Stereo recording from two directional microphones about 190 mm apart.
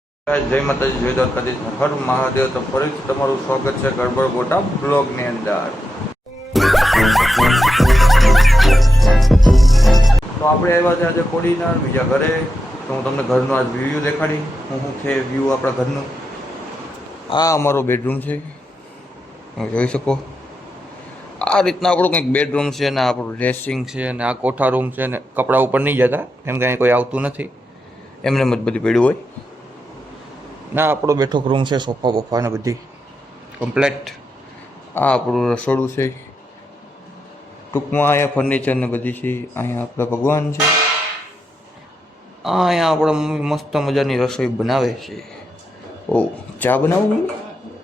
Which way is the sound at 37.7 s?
10° left (ahead or behind).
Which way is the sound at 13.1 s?
10° left (ahead or behind).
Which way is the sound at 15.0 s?
5° left (ahead or behind).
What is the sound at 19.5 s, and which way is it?
A man's voice, 5° left (ahead or behind).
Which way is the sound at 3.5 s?
10° left (ahead or behind).